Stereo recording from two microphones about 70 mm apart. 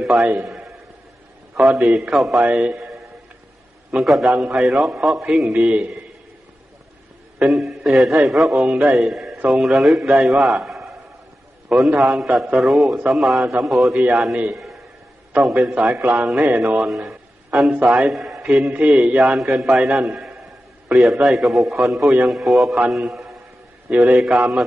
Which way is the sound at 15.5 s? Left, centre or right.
Right.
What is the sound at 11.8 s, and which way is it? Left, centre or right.
A man's voice, centre.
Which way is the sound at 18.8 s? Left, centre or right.
Centre.